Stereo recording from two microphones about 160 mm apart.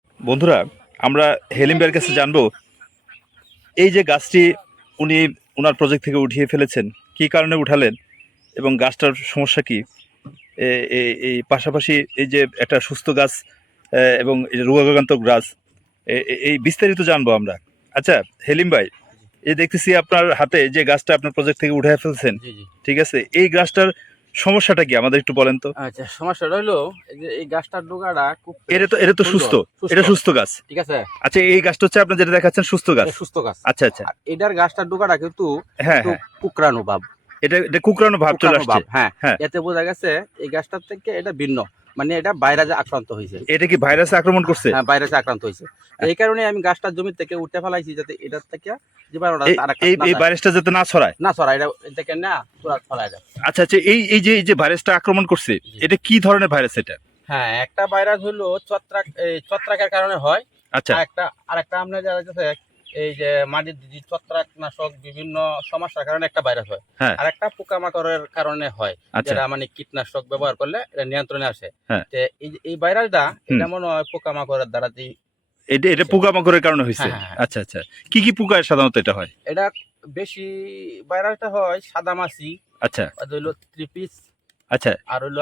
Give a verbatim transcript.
বন্ধুরা, আমরা হেলিম ভাইয়ের কাছে জানবো এই যে গাছটি উনি ওনার প্রজেক্ট থেকে উঠিয়ে ফেলেছেন, কি কারণে উঠালেন এবং গাছটার সমস্যা কি, এই পাশাপাশি এই যে একটা সুস্থ গাছ এবং রোগাক্রান্ত গাছ, এই বিস্তারিত জানবো আমরা। আচ্ছা হেলিম ভাই, এই দেখতেছি আপনার হাতে যে গাছটা আপনার প্রজেক্ট থেকে উঠে ফেলছেন, ঠিক আছে, এই গাছটার সমস্যাটা কি আমাদের একটু বলেন তো। আচ্ছা, সমস্যাটা হলো যে এই গাছটার ডোগাটা খুব, এটা তো এটা তো সুস্থ, এটা সুস্থ গাছ, ঠিক আছে। আচ্ছা, এই গাছটা হচ্ছে আপনি যেটা দেখাচ্ছেন সুস্থ গাছ, সুস্থ গাছ। আচ্ছা আচ্ছা, এটার গাছটার ডোগাটা কিন্তু হ্যাঁ কুকরানো ভাব, এটা এটা কুকরানো ভাব চলে আসছে। হ্যাঁ হ্যাঁ, এতে বোঝা গেছে এই গাছটার থেকে এটা ভিন্ন, মানে এটা ভাইরাসে আক্রান্ত হয়েছে। এটা কি ভাইরাসে আক্রমণ করছে? হ্যাঁ, ভাইরাসে আক্রান্ত হয়েছে। এই কারণে আমি গাছটা জমি থেকে উঠে ফেলাইছি, যাতে এটার থেকে জীবাণুটা এই এই ভাইরাসটা যাতে না ছড়ায়, না ছড়ায়, এটা থেকে না পুরো ছড়ায় যায়। আচ্ছা আচ্ছা, এই এই যে এই যে ভাইরাসটা আক্রমণ করছে, এটা কি ধরনের ভাইরাস এটা? হ্যাঁ, একটা ভাইরাস হলো ছত্রাক, এই ছত্রাকের কারণে হয়। আচ্ছা, একটা আরেকটা আমরা যারা আছে এই যে মাটির ছত্রাকনাশক বিভিন্ন সমস্যার কারণে একটা ভাইরাস হয়, আর একটা পোকামাকড়ের কারণে হয়, যেটা মানে কীটনাশক ব্যবহার করলে এটা নিয়ন্ত্রণে আসে। এই ভাইরাসটা এটা মনে হয় পোকামাকড়ের দ্বারা, এটা এটা পোকামাকড়ের কারণে হয়েছে। আচ্ছা আচ্ছা, কি কি পোকা সাধারণত এটা হয়? এটা বেশি ভাইরাসটা হয় সাদা মাছি, আচ্ছা, আর হইলো ত্রিপিস, আচ্ছা, আর হইলো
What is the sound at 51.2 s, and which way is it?
Speech, 15° right (ahead or behind).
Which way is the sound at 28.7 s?
Centre (ahead or behind).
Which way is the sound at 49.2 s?
5° right (ahead or behind).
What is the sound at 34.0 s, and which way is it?
Speech, 35° right (ahead or behind).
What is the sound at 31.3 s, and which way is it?
Speech, 5° left (ahead or behind).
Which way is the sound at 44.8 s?
10° right (ahead or behind).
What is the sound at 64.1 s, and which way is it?
Speech, 5° left (ahead or behind).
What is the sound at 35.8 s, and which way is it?
A man's voice, 5° left (ahead or behind).